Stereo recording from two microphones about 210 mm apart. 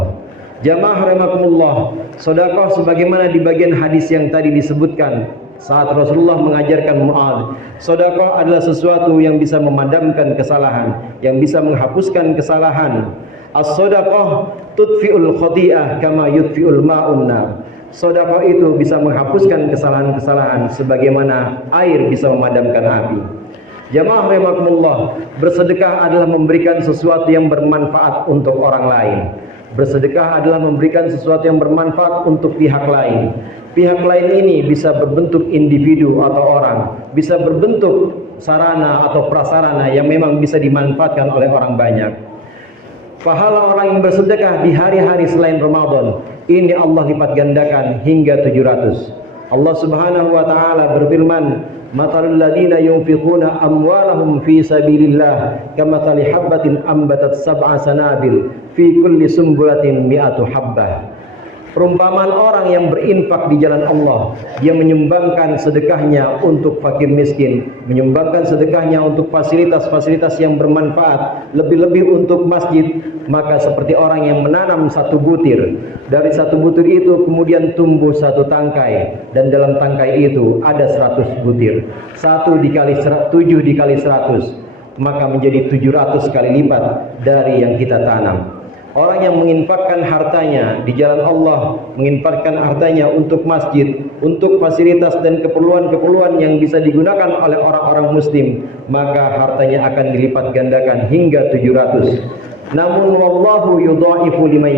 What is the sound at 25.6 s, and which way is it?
A man's voice, 45° right (ahead or behind).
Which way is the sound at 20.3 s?
65° right (ahead or behind).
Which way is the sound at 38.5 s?
70° right (ahead or behind).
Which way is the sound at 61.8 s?
65° right (ahead or behind).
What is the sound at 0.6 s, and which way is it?
A man's voice, 45° right (ahead or behind).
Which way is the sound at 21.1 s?
50° right (ahead or behind).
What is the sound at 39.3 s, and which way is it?
A man's voice, 50° right (ahead or behind).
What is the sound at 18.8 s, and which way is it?
A man's voice, 45° right (ahead or behind).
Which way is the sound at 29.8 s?
45° right (ahead or behind).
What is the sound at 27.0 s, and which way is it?
A man's voice, 55° right (ahead or behind).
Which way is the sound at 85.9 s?
40° right (ahead or behind).